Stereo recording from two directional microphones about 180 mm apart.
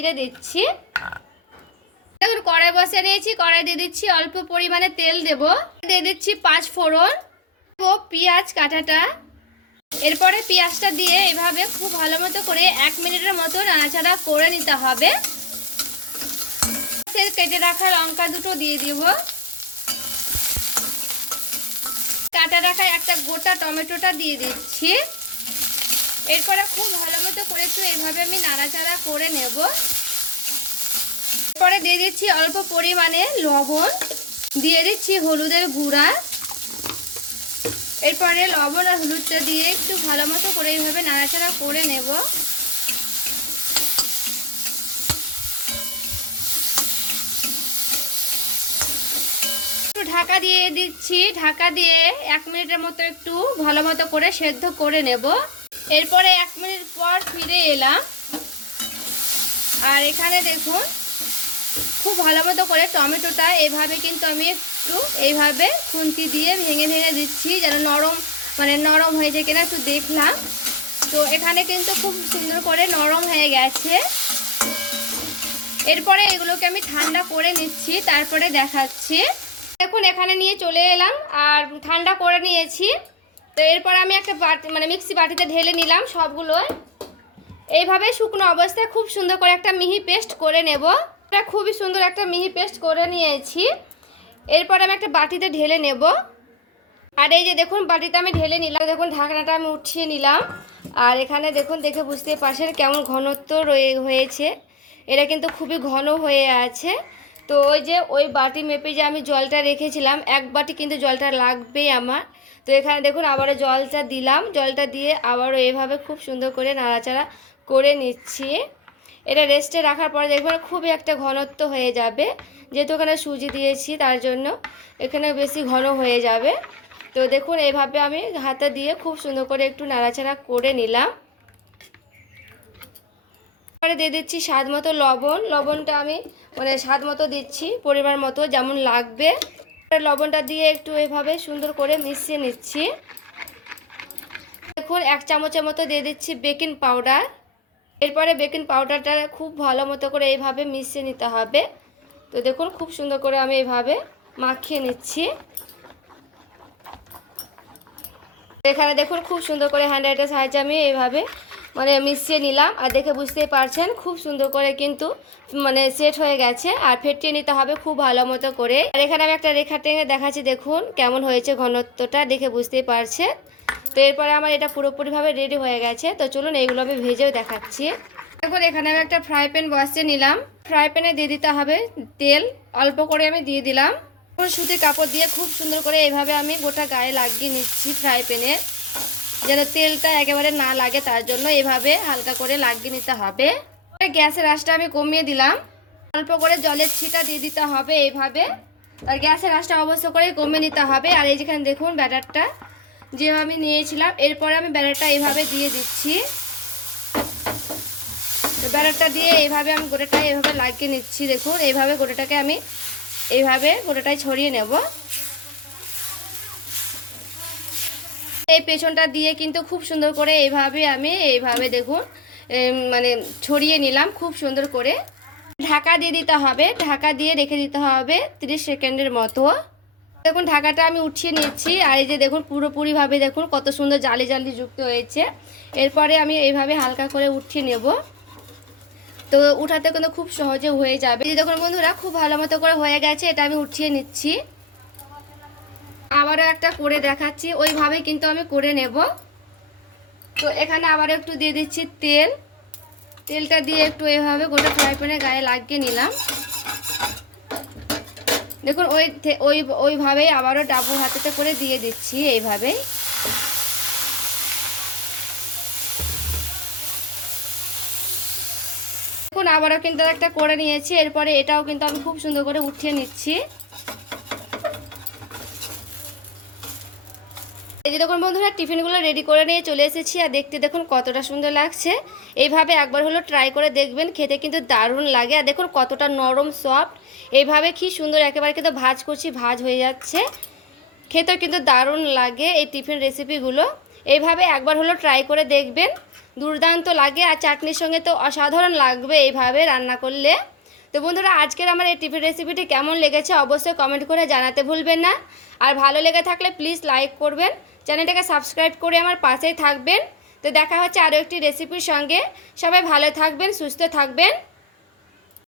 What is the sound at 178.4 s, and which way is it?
A woman's voice, 55° left (ahead or behind).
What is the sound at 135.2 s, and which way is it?
A woman's voice, 40° left (ahead or behind).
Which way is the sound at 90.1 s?
40° left (ahead or behind).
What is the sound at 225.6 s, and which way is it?
A woman's voice, 50° left (ahead or behind).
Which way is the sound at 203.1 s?
60° left (ahead or behind).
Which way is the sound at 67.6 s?
50° left (ahead or behind).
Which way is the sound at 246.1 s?
60° left (ahead or behind).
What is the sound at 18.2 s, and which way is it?
Frying, 55° left (ahead or behind).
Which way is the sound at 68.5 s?
55° left (ahead or behind).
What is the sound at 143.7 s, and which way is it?
Dog, 5° right (ahead or behind).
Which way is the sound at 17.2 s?
50° left (ahead or behind).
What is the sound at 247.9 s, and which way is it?
Speech, 60° left (ahead or behind).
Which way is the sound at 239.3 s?
55° left (ahead or behind).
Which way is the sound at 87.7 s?
35° left (ahead or behind).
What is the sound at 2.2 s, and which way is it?
Speech, 50° left (ahead or behind).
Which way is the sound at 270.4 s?
50° left (ahead or behind).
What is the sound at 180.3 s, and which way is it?
A woman's voice, 55° left (ahead or behind).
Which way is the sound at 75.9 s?
50° left (ahead or behind).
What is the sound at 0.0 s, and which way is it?
Speech, 40° left (ahead or behind).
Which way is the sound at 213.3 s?
50° left (ahead or behind).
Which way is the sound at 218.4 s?
55° left (ahead or behind).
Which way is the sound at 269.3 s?
50° left (ahead or behind).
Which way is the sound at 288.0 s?
40° left (ahead or behind).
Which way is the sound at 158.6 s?
35° left (ahead or behind).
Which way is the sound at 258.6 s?
60° left (ahead or behind).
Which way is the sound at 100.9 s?
30° left (ahead or behind).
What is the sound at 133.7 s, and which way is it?
A woman's voice, 45° left (ahead or behind).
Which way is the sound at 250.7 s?
50° left (ahead or behind).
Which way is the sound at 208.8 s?
60° left (ahead or behind).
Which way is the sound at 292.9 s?
40° left (ahead or behind).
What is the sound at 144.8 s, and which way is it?
A woman's voice, 45° left (ahead or behind).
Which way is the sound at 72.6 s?
55° left (ahead or behind).